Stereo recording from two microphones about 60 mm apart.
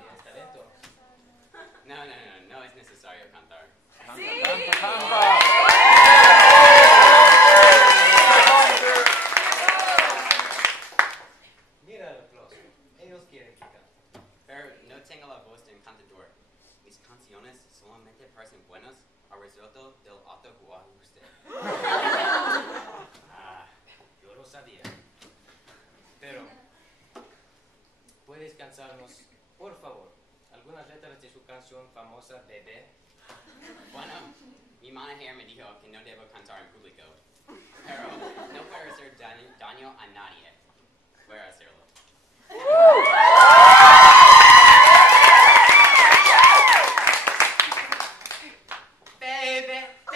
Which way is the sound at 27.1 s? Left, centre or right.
Centre.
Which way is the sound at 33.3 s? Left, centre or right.
Centre.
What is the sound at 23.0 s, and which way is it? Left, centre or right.
Speech, centre.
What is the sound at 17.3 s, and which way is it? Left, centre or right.
Speech, centre.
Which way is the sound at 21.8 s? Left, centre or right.
Left.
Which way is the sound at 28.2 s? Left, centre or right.
Centre.